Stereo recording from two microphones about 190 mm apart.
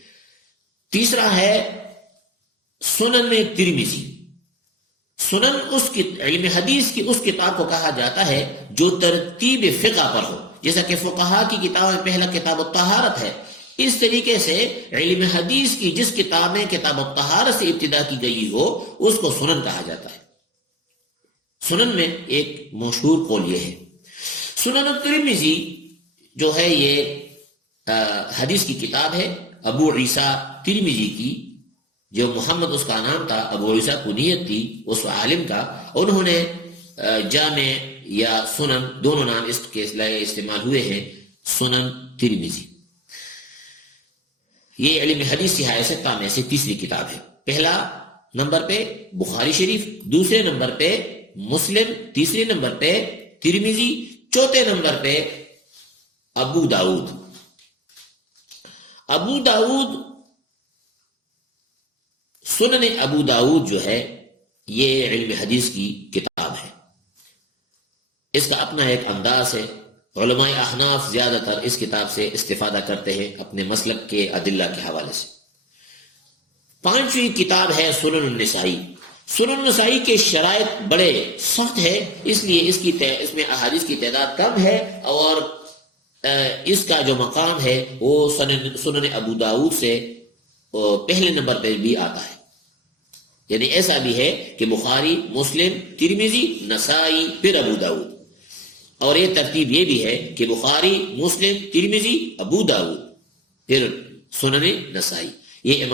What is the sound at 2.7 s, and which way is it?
A man's voice, 45° left (ahead or behind).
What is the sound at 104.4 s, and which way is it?
A man's voice, 40° left (ahead or behind).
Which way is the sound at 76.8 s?
40° left (ahead or behind).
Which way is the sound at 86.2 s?
45° left (ahead or behind).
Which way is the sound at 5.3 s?
45° left (ahead or behind).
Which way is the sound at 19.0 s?
45° left (ahead or behind).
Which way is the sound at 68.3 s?
40° left (ahead or behind).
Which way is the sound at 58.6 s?
40° left (ahead or behind).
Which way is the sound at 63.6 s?
35° left (ahead or behind).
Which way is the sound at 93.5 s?
45° left (ahead or behind).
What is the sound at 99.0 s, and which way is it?
A man's voice, 45° left (ahead or behind).